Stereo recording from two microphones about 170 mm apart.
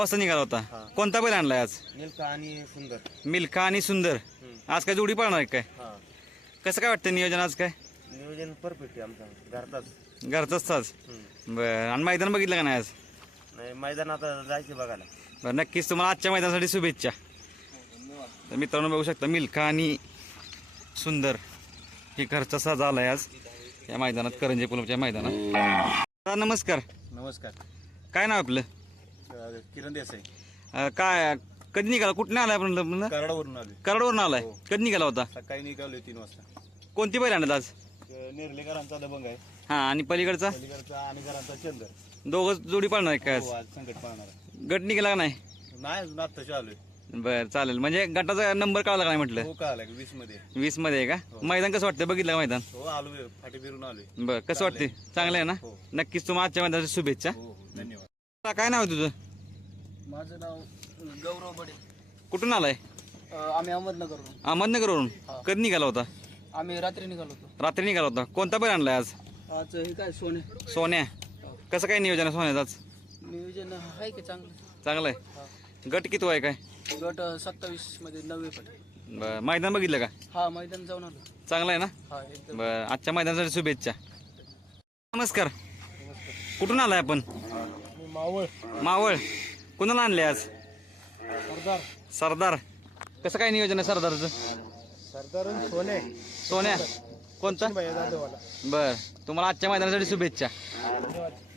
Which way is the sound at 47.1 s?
Centre (ahead or behind).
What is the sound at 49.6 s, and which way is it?
Speech, 10° left (ahead or behind).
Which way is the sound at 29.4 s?
10° left (ahead or behind).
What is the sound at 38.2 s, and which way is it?
Speech, 50° left (ahead or behind).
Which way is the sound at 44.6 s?
Centre (ahead or behind).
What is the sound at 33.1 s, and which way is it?
Speech, 10° left (ahead or behind).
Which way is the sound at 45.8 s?
10° left (ahead or behind).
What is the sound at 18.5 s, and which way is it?
Speech, centre (ahead or behind).